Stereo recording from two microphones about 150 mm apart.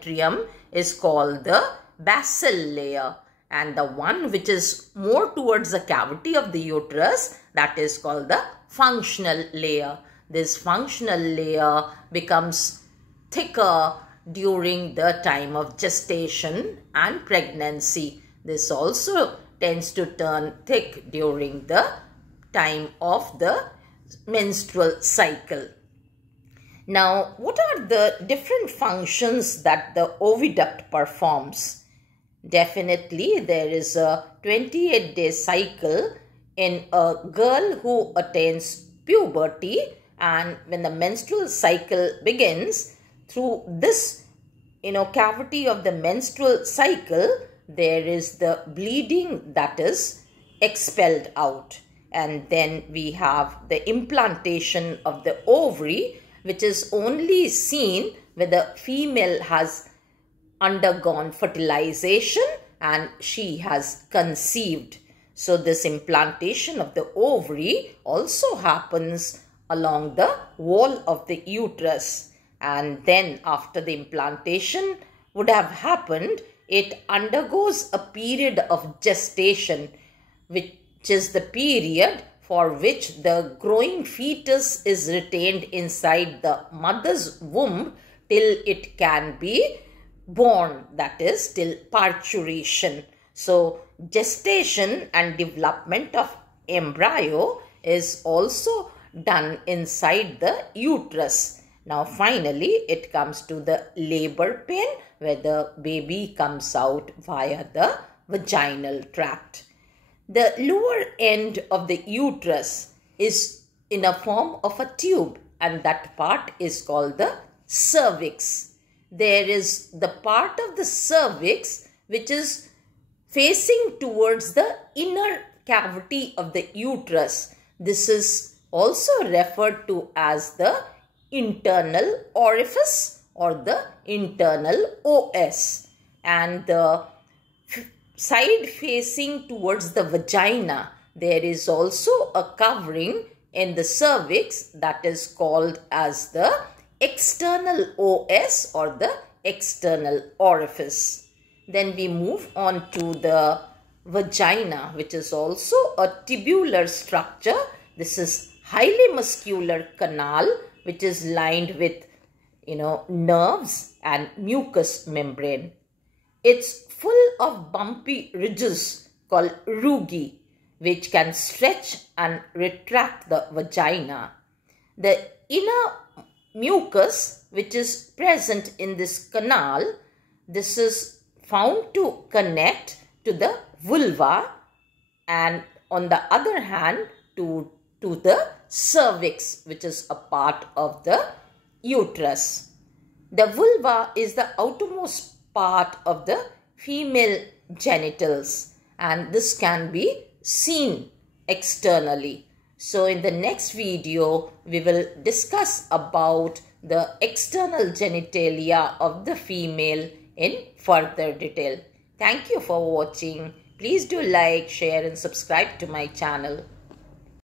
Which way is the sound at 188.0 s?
30° right (ahead or behind).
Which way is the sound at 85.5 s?
30° right (ahead or behind).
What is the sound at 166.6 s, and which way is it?
A woman's voice, 30° right (ahead or behind).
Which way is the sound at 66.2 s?
55° left (ahead or behind).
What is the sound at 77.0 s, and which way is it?
A woman's voice, 55° left (ahead or behind).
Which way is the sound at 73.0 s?
50° left (ahead or behind).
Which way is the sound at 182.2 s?
30° right (ahead or behind).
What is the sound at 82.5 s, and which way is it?
A woman's voice, 30° right (ahead or behind).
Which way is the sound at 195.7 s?
35° right (ahead or behind).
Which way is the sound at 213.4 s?
30° right (ahead or behind).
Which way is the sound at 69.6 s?
25° right (ahead or behind).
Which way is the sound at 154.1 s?
30° right (ahead or behind).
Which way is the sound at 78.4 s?
30° right (ahead or behind).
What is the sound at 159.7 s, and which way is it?
A woman's voice, 30° right (ahead or behind).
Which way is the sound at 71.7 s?
50° left (ahead or behind).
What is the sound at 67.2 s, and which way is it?
A woman's voice, 25° right (ahead or behind).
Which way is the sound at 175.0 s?
30° right (ahead or behind).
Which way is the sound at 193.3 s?
30° right (ahead or behind).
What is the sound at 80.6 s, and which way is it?
A woman's voice, 30° right (ahead or behind).